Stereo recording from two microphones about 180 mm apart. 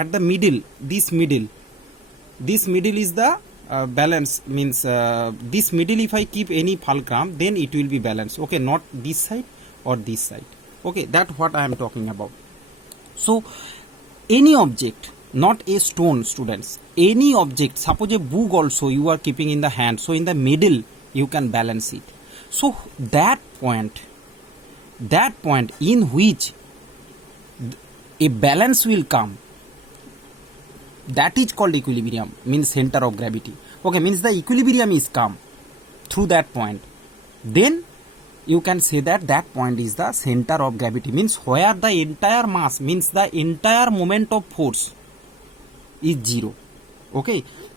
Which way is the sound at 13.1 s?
30° right (ahead or behind).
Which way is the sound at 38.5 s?
30° right (ahead or behind).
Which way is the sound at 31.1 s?
25° right (ahead or behind).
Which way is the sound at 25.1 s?
35° right (ahead or behind).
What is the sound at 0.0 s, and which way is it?
Speech, 40° right (ahead or behind).